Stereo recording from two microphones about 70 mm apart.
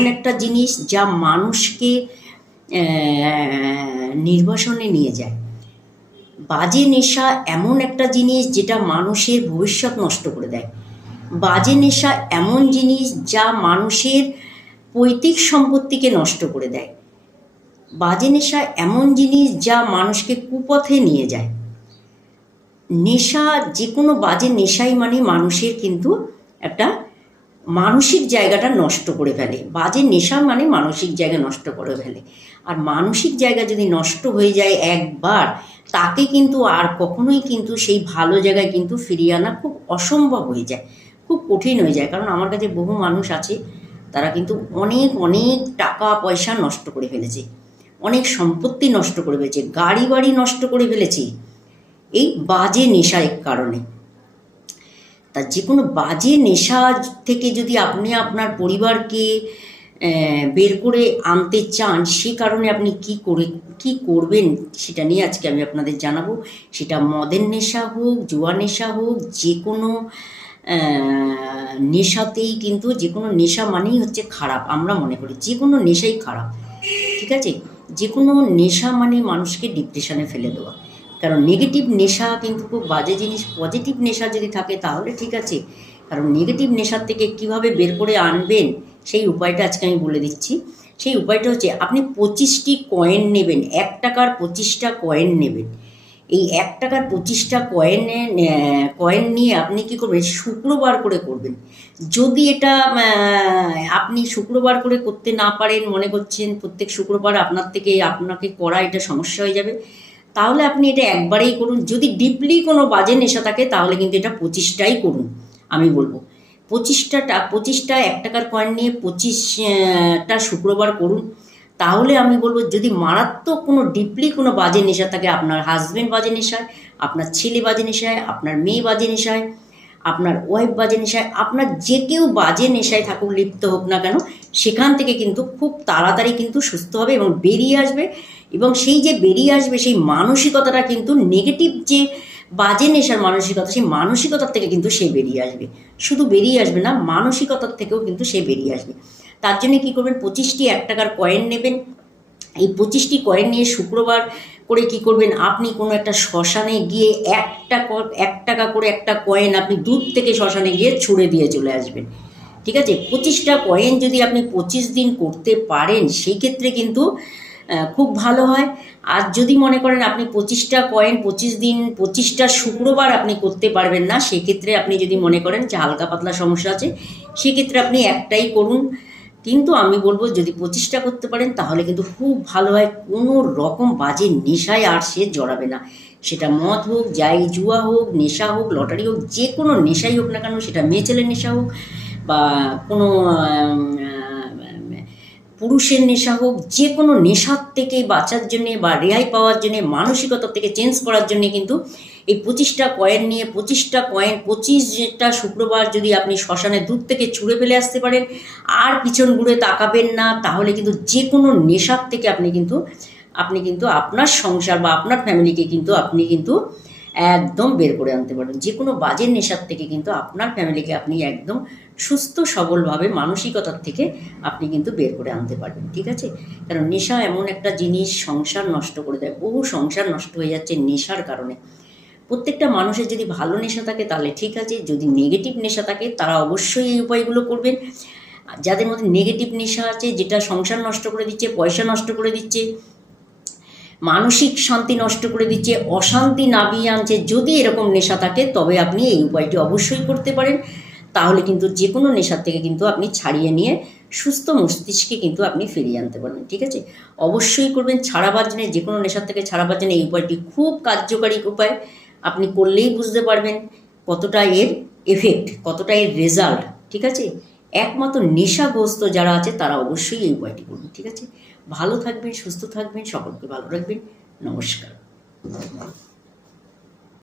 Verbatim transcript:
একটা জিনিস যা মানুষকে নির্বাসনে নিয়ে যায়। বাজে নেশা এমন একটা জিনিস যেটা মানুষের ভবিষ্যৎ নষ্ট করে দেয়। বাজে নেশা এমন জিনিস যা মানুষের পৈতৃক সম্পত্তিকে নষ্ট করে দেয়। বাজে নেশা এমন জিনিস যা মানুষকে কুপথে নিয়ে যায়। নেশা, যে কোনো বাজে নেশাই মানে মানুষের কিন্তু একটা মানসিক জায়গাটা নষ্ট করে ফেলে। বাজে নেশা মানে মানসিক জায়গা নষ্ট করে ফেলে। আর মানসিক জায়গা যদি নষ্ট হয়ে যায় একবার, তাকে কিন্তু আর কখনোই কিন্তু সেই ভালো জায়গায় কিন্তু ফিরিয়ে আনা খুব অসম্ভব হয়ে যায়, খুব কঠিন হয়ে যায়। কারণ আমার কাছে বহু মানুষ আছে, তারা কিন্তু অনেক অনেক টাকা পয়সা নষ্ট করে ফেলেছে, অনেক সম্পত্তি নষ্ট করে ফেলেছে, গাড়ি বাড়ি নষ্ট করে ফেলেছে এই বাজে নেশার কারণে। তা যে কোনো বাজে নেশা থেকে যদি আপনি আপনার পরিবারকে বের করে আনতে চান, সে কারণে আপনি কি করে কি করবেন সেটা নিয়ে আজকে আমি আপনাদের জানাবো। সেটা মদের নেশা হোক, জুয়া নেশা হোক, যে কোনো নেশাতেই কিন্তু, যে কোনো নেশা মানেই হচ্ছে খারাপ, আমরা মনে করি যে কোনো নেশাই খারাপ, ঠিক আছে। যে কোনো নেশা মানে মানুষকে ডিপ্রেশনে ফেলে দেওয়া। কারণ নেগেটিভ নেশা কিন্তু খুব বাজে জিনিস। পজিটিভ নেশা যদি থাকে তাহলে ঠিক আছে, কারণ নেগেটিভ নেশার থেকে কিভাবে বের করে আনবেন সেই উপায়টা আজকে আমি বলে দিচ্ছি। সেই উপায়টা হচ্ছে, আপনি পঁচিশটি কয়েন নেবেন, এক টাকার পঁচিশটা কয়েন নেবেন। এই এক টাকার পঁচিশটা কয়েনে কয়েন নিয়ে আপনি কী করবেন, শুক্রবার করে করবেন। যদি এটা আপনি শুক্রবার করে করতে না পারেন, মনে করছেন প্রত্যেক শুক্রবার আপনার থেকে আপনাকে করা এটা সমস্যা হয়ে যাবে, তাহলে আপনি এটা একবারেই করুন। যদি ডিপলি কোনো বাজে নেশা থাকে তাহলে কিন্তু এটা পঁচিশটাই করুন। আমি বলবো পঁচিশটা পঁচিশটা এক টাকার কয়েন নিয়ে পঁচিশটা শুক্রবার করুন। তাহলে আমি বলবো, যদি মারাত্মক কোনো ডিপলি কোনো বাজে নেশা থাকে, আপনার হাজব্যান্ড বাজে নেশায়, আপনার ছেলে বাজে নেশায়, আপনার মেয়ে বাজে নেশায়, আপনার ওয়াইফ বাজে নেশায়, আপনার যে কেউ বাজে নেশায় থাকুক, লিপ্ত হোক না কেন, সেখান থেকে কিন্তু খুব তাড়াতাড়ি কিন্তু সুস্থ হবে এবং বেরিয়ে আসবে। এবং সেই যে বেরিয়ে আসবে সেই মানসিকতাটা কিন্তু নেগেটিভ, যে বাজে নেশার মানসিকতা, সেই মানসিকতার থেকে কিন্তু সে বেরিয়ে আসবে। শুধু বেরিয়ে আসবে না, মানসিকতার থেকেও কিন্তু সে বেরিয়ে আসবে। তার জন্য কী করবেন, পঁচিশটি এক টাকার কয়েন নেবেন। এই পঁচিশটি কয়েন নিয়ে শুক্রবার করে কী করবেন, আপনি কোনো একটা শ্মশানে গিয়ে একটা এক টাকা করে একটা কয়েন আপনি দূর থেকে শ্মশানে গিয়ে ছুঁড়ে দিয়ে চলে আসবেন, ঠিক আছে। পঁচিশটা কয়েন যদি আপনি পঁচিশ দিন করতে পারেন, সেই ক্ষেত্রে কিন্তু খুব ভালো হয়। আর যদি মনে করেন আপনি পঁচিশটা কয়েন পঁচিশ দিন পঁচিশটা শুক্রবার আপনি করতে পারবেন না, সেক্ষেত্রে আপনি যদি মনে করেন যে হালকা পাতলা সমস্যা আছে, সেক্ষেত্রে আপনি একটাই করুন। কিন্তু আমি বলবো, যদি পঁচিশটা করতে পারেন তাহলে কিন্তু খুব ভালো হয়। কোনো রকম বাজে নেশায় আর সে জড়াবে না। সেটা মদ হোক, যাই জুয়া হোক, নেশা হোক, লটারি হোক, যে কোনো নেশাই হোক না কেন, সেটা মেয়ে ছেলের নেশা হোক বা কোনো পুরুষের নেশা হোক, যে কোনো নেশার থেকে বাঁচার জন্যে বা রেহাই পাওয়ার জন্যে, মানসিকতা থেকে চেঞ্জ করার জন্যে কিন্তু এই পঁচিশটা কয়েন নিয়ে পঁচিশটা কয়েন পঁচিশটা শুক্রবার যদি আপনি শ্মশানে দূর থেকে ছুঁড়ে ফেলে আসতে পারেন, আর পিছন ঘুরে তাকাবেন না, তাহলে কিন্তু যে কোনো নেশার থেকে আপনি কিন্তু আপনি কিন্তু আপনার সংসার বা আপনার ফ্যামিলিকে কিন্তু আপনি কিন্তু একদম বের করে আনতে পারেন। যে কোনো বাজে নেশার থেকে কিন্তু আপনার ফ্যামিলিকে আপনি একদম সুস্থ সবলভাবে মানসিকতার থেকে আপনি কিন্তু বের করে আনতে পারবেন, ঠিক আছে। কারণ নেশা এমন একটা জিনিস, সংসার নষ্ট করে দেয়। বহু সংসার নষ্ট হয়ে যাচ্ছে নেশার কারণে। প্রত্যেকটা মানুষের যদি ভালো নেশা থাকে তাহলে ঠিক আছে, যদি নেগেটিভ নেশা থাকে তারা অবশ্যই এই উপায়গুলো করবেন। যাদের মধ্যে নেগেটিভ নেশা আছে, যেটা সংসার নষ্ট করে দিচ্ছে, পয়সা নষ্ট করে দিচ্ছে, মানসিক শান্তি নষ্ট করে দিচ্ছে, অশান্তি নামিয়ে আনছে, যদি এরকম নেশা থাকে তবে আপনি এই উপায়টি অবশ্যই করতে পারেন। তাহলে কিন্তু যে কোনো নেশার থেকে কিন্তু আপনি ছাড়িয়ে নিয়ে সুস্থ মস্তিষ্কে কিন্তু আপনি ফিরিয়ে আনতে পারবেন, ঠিক আছে। অবশ্যই করবেন। ছাড়াবার জন্য, যে কোনো নেশার থেকে ছাড়াবার জন্য এই উপায়টি খুব কার্যকারী উপায়। আপনি করলেই বুঝতে পারবেন কতটা এর এফেক্ট, কতটা এর রেজাল্ট, ঠিক আছে। একমাত্র নেশাগ্রস্ত যারা আছে তারা অবশ্যই এই উপায়টি করবেন, ঠিক আছে। ভালো থাকবেন, সুস্থ থাকবেন, সকলকে ভালো রাখবেন। নমস্কার।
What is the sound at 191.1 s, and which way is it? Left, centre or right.
Speech, centre.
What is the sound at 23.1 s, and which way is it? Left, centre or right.
A woman's voice, centre.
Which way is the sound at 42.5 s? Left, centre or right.
Centre.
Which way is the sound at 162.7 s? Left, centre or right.
Centre.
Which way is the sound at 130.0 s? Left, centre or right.
Centre.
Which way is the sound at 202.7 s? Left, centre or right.
Centre.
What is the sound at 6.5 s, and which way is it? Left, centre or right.
A woman's voice, centre.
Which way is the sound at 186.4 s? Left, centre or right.
Centre.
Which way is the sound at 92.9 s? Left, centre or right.
Centre.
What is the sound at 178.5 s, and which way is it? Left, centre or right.
Speech, centre.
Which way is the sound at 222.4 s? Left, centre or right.
Centre.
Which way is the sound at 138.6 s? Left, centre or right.
Centre.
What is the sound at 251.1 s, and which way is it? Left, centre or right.
Speech, centre.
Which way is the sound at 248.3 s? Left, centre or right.
Centre.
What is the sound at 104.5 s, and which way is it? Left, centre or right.
A woman's voice, centre.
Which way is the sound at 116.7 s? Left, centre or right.
Centre.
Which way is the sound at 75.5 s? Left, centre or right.
Centre.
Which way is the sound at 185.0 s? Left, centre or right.
Centre.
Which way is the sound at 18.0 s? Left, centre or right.
Centre.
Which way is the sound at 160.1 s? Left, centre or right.
Centre.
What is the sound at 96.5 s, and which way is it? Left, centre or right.
A woman's voice, centre.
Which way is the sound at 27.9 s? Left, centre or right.
Centre.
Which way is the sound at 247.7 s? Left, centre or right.
Centre.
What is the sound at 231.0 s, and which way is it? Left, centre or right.
Speech, centre.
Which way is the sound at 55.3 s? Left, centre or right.
Centre.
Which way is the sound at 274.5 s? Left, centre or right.
Centre.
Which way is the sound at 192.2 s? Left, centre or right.
Centre.